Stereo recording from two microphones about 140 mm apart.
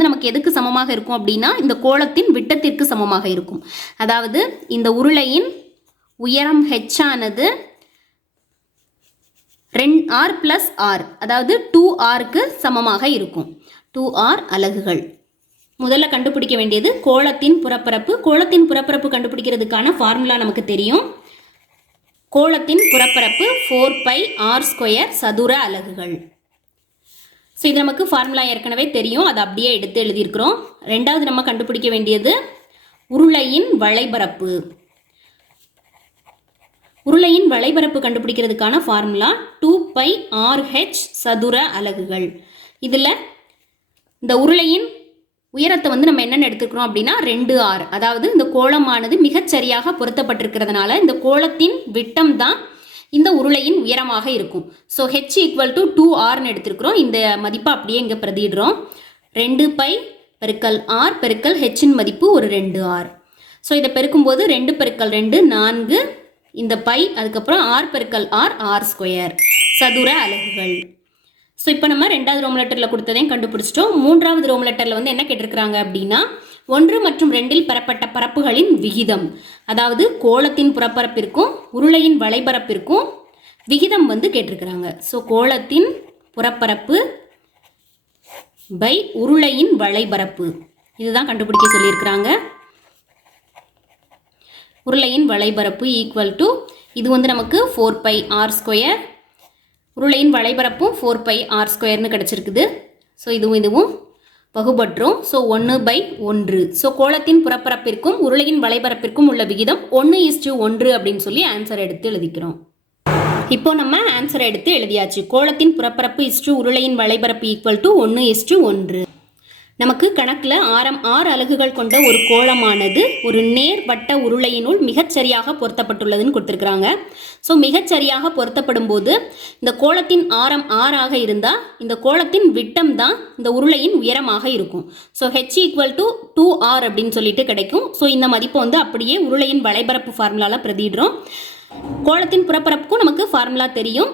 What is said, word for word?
நமக்கு எதுக்கு சமமாக இருக்கும் அப்படின்னா இந்த கோளத்தின் விட்டத்திற்கு சமமாக இருக்கும். அதாவது இந்த உருளையின் உயரம் h ஆனது r பிளஸ் ஆர், அதாவது டூ ஆருக்கு சமமாக இருக்கும். டூ ஆர் அலகுகள். முதல்ல கண்டுபிடிக்க வேண்டியது கோளத்தின் புறப்பரப்பு. கோளத்தின் புறப்பரப்பு கண்டுபிடிக்கிறதுக்கான ஃபார்முலா நமக்கு தெரியும். கோளத்தின் புறப்பரப்பு ஃபோர் பை ஆர் ஸ்கொயர் சதுர அலகுகள். ஸோ இது நமக்கு ஃபார்முலா ஏற்கனவே தெரியும், அதை அப்படியே எடுத்து எழுதியிருக்கிறோம். ரெண்டாவது நம்ம கண்டுபிடிக்க வேண்டியது உருளையின் வளைபரப்பு. உருளையின் வளைபரப்பு கண்டுபிடிக்கிறதுக்கான formula two by R H சதுர அலகுகள். இதில் இந்த உருளையின் உயரத்தை வந்து நம்ம என்னென்னு எடுத்துக்கிறோம் அப்படின்னா ரெண்டு ஆர். அதாவது இந்த கோளமானது மிகச்சரியாக பொருத்தப்பட்டிருக்கிறதுனால இந்த கோளத்தின் விட்டம் தான் இந்த உருளையின் உயரமாக இருக்கும். So H equal to two ஆர்னு எடுத்துருக்கிறோம். இந்த மதிப்பை அப்படியே இங்கே பிரதிடுறோம். ரெண்டு பை பெருக்கல் ஆர் பெருக்கல் ஹெச்சின் மதிப்பு ஒரு ரெண்டு ஆர். ஸோ இதை பெருக்கும்போது ரெண்டு பெருக்கல் ரெண்டு நான்கு, இந்த பை அதுக்கப்புறம் ஆர் பெருக்கல் ஆர் ஆர் ஸ்கொயர் சதுர அலகுகள். ஸோ இப்போ நம்ம ரெண்டாவது ரோம் லெட்டரில் கொடுத்ததையும் கண்டுபிடிச்சிட்டோம். மூன்றாவது ரோம் லெட்டரில் வந்து என்ன கேட்டிருக்கிறாங்க அப்படின்னா ஒன்று மற்றும் ரெண்டில் பெறப்பட்ட பரப்புகளின் விகிதம், அதாவது கோளத்தின் புறப்பரப்பிற்கும் உருளையின் வளைபரப்பிற்கும் விகிதம் வந்து கேட்டிருக்கிறாங்க. ஸோ கோளத்தின் புறப்பரப்பு பை உருளையின் வளைபரப்பு இதுதான் கண்டுபிடிக்க சொல்லியிருக்கிறாங்க. உருளையின் வளைபரப்பு ஈக்குவல் டு இது வந்து நமக்கு ஃபோர் பை ஆர் ஸ்கொயர், உருளையின் வளைபரப்பும் ஃபோர் பை ஆர் ஸ்கொயர்னு கிடச்சிருக்குது. ஸோ இதுவும் இதுவும் வகுபற்றோம். ஸோ ஒன்று பை ஒன்று. ஸோ கோளத்தின் புறப்பரப்பிற்கும் உருளையின் வளைபரப்பிற்கும் உள்ள விகிதம் ஒன்று இஸ்டு ஒன்று அப்படின்னு சொல்லி ஆன்சர் எடுத்து எழுதிக்கிறோம். இப்போ நம்ம ஆன்சர் எடுத்து எழுதியாச்சு. கோளத்தின் புறப்பரப்பு இஸ்டு உருளையின் வளைபரப்பு ஈக்குவல் டு ஒன்று இஸ்டு ஒன்று. நமக்கு கணக்கில் ஆரம் ஆறு அலகுகள் கொண்ட ஒரு கோளமானது ஒரு நேர் வட்ட உருளையினுள் மிகச்சரியாக பொருத்தப்பட்டுள்ளதுன்னு கொடுத்துருக்குறாங்க. ஸோ மிகச்சரியாக பொருத்தப்படும் போது இந்த கோளத்தின் ஆரம் ஆறாக இருந்தால் இந்த கோளத்தின் விட்டம் தான் இந்த உருளையின் உயரமாக இருக்கும். So H equal to two R அப்படின்னு சொல்லிட்டு கிடைக்கும். ஸோ இந்த மதிப்பை வந்து அப்படியே உருளையின் வளைபரப்பு ஃபார்முலாவில் பிரதிடுறோம். கோளத்தின் புறப்பரப்புக்கும் நமக்கு ஃபார்முலா தெரியும்.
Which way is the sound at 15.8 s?
45° right (ahead or behind).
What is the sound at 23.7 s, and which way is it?
A woman's voice, 35° right (ahead or behind).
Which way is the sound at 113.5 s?
55° right (ahead or behind).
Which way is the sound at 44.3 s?
40° right (ahead or behind).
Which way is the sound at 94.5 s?
40° right (ahead or behind).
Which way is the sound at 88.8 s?
40° right (ahead or behind).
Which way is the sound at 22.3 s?
40° right (ahead or behind).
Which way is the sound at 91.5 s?
Centre (ahead or behind).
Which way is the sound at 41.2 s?
45° right (ahead or behind).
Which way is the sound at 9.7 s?
25° right (ahead or behind).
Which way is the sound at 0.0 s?
30° right (ahead or behind).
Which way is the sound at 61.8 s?
35° right (ahead or behind).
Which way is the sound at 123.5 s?
55° right (ahead or behind).